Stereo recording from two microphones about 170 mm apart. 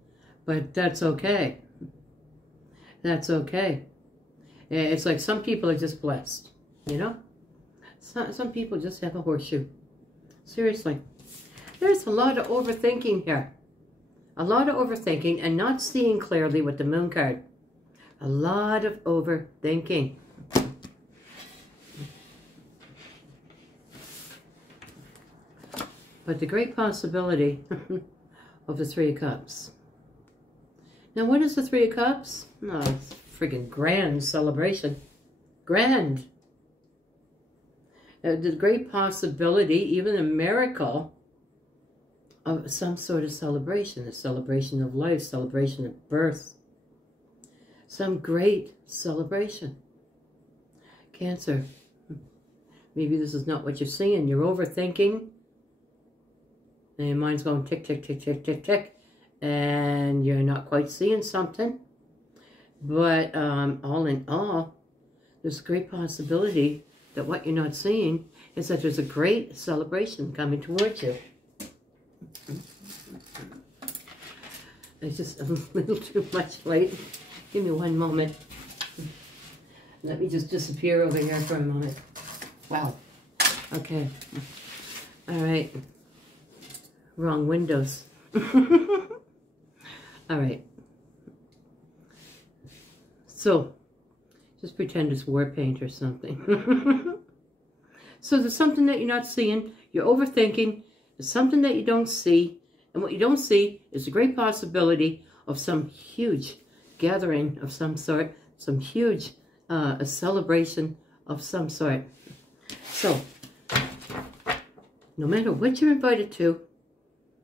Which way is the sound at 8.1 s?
10° right (ahead or behind).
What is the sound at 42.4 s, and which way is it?
Speech, 10° right (ahead or behind).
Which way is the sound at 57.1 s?
10° right (ahead or behind).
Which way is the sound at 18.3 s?
5° right (ahead or behind).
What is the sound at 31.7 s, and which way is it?
Speech, 10° right (ahead or behind).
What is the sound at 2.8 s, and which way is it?
Speech, centre (ahead or behind).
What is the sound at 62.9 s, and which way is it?
Speech, 5° right (ahead or behind).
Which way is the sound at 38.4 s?
5° right (ahead or behind).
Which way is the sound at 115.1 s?
5° right (ahead or behind).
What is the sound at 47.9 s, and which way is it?
Speech, 10° right (ahead or behind).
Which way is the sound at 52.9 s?
15° right (ahead or behind).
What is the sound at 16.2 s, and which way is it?
Speech, 15° right (ahead or behind).